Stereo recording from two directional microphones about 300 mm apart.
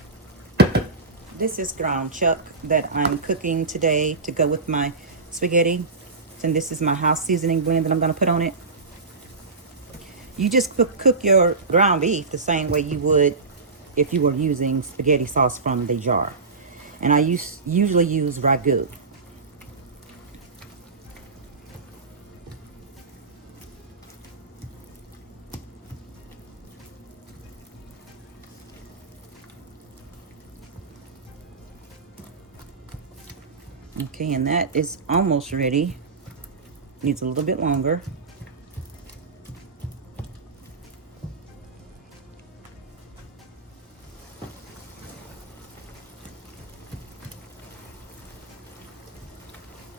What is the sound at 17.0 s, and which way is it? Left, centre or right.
Speech, right.